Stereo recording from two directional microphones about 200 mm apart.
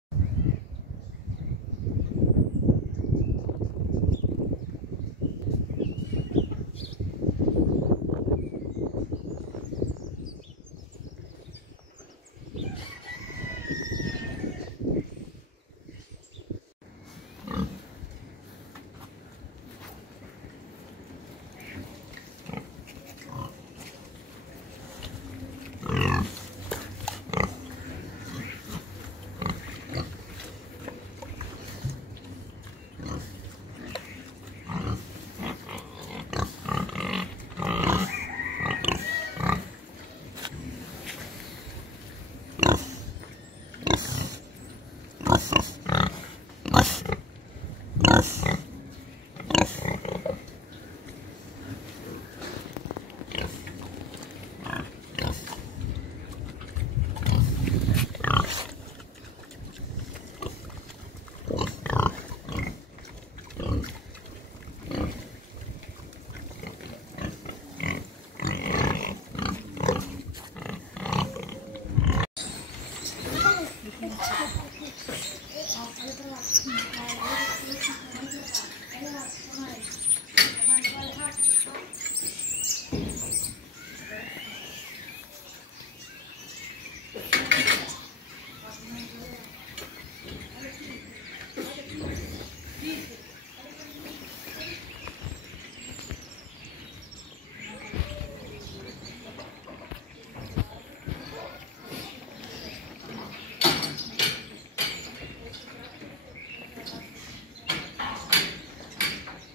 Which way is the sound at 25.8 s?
Centre (ahead or behind).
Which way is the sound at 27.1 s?
5° left (ahead or behind).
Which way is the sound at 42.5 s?
15° right (ahead or behind).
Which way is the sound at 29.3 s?
25° right (ahead or behind).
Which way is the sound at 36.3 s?
Centre (ahead or behind).